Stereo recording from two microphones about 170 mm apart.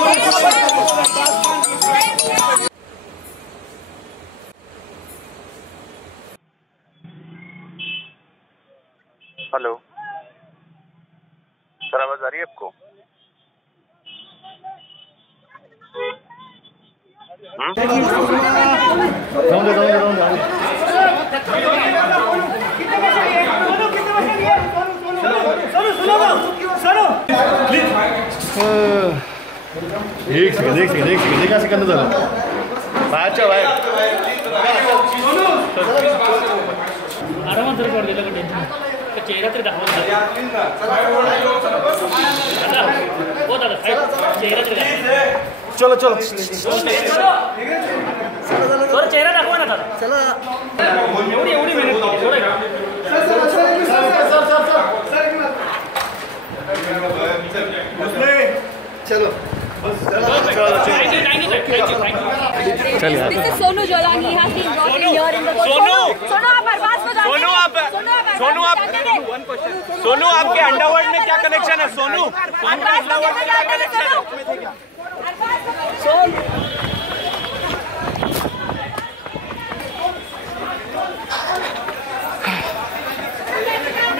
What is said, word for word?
Hello sir, आवाज आ रही है आपको? एक सेकंड एक सेकंड एक सेकंड एका सेकंद झालं बाहेरच्या बाहेर आरामात जर पडलेलं का टेन्शन चेहरा तरी दाखवत हो दादा चेहरा तरी चलो चलो थोडा चेहरा दाखवा ना दादा चला एवढी एवढी मेहनत चलो This is Sonu Jolani. He has been brought in here in the Sonu. Sonu आप बर्बाद को जानते हैं? Sonu आप Sonu आप Sonu आपके अंडरवर्ल्ड में क्या कनेक्शन है? सोनू अंडरवर्ल्ड में क्या कनेक्शन है? सोनू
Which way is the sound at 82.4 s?
Centre (ahead or behind).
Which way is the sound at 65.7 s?
35° left (ahead or behind).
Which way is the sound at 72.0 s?
25° right (ahead or behind).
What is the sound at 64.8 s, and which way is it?
Speech, 60° left (ahead or behind).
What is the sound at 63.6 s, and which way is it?
Speech, 35° left (ahead or behind).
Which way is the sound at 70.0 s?
25° left (ahead or behind).